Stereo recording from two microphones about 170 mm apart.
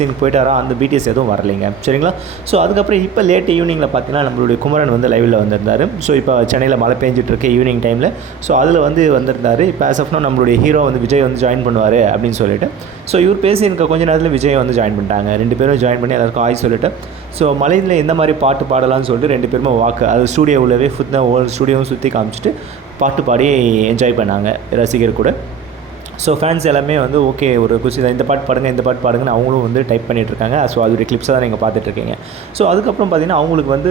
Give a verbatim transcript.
போயிட்டாரா, அந்த பிடிஎஸ் எதுவும் வரலைங்க. சரிங்களா. ஸோ அதுக்கப்புறம் இப்போ லேட் ஈவினிங்கில் பார்த்தீங்கன்னா நம்மளுடைய குமரன் வந்து லைவில் வந்திருந்தார். ஸோ இப்போ சென்னையில் மழை பெஞ்சிட்ருக்கு ஈவினிங் டைமில். ஸோ அதில் வந்து வந்திருந்தார். இப்போ ஆஸ் ஆஃப்னா நம்மளுடைய ஹீரோ வந்து விஜய் வந்து ஜாயின் பண்ணுவார் அப்படின்னு சொல்லிட்டு. ஸோ இவர் பேசியிருக்க கொஞ்ச நேரத்தில் விஜய் வந்து ஜாயின் பண்ணிட்டாங்க. ரெண்டு பேரும் ஜாயின் பண்ணி எல்லாருக்கும் ஆய் சொல்லிட்டு ஸோ மலையில் எந்த மாதிரி பாட்டு பாடலாம்னு சொல்லிட்டு ரெண்டு பேருமே வாக்கு அது ஸ்டூடியோ உள்ளவே ஃபுட் ஓல் ஸ்டூடியோவும் சுற்றி காமிச்சிட்டு பாட்டு பாடி என்ஜாய் பண்ணாங்க ரசிகர் கூட. ஸோ ஃபேன்ஸ் எல்லாமே வந்து ஓகே ஒரு குஷி தான், இந்த பாட்டு பாடுங்க இந்த பாட்டு பாடுங்கன்னு அவங்களும் வந்து டைப் பண்ணிகிட்ருக்காங்க. ஸோ அதோடைய கிளிப்ஸை தான் நீங்கள் பார்த்துட்ருக்கீங்க. ஸோ அதுக்கப்புறம் பார்த்திங்கன்னா அவங்களுக்கு வந்து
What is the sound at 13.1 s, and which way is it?
Speech, 35° right (ahead or behind).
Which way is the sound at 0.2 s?
40° right (ahead or behind).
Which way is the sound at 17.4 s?
45° right (ahead or behind).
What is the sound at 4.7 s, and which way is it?
Speech, 45° right (ahead or behind).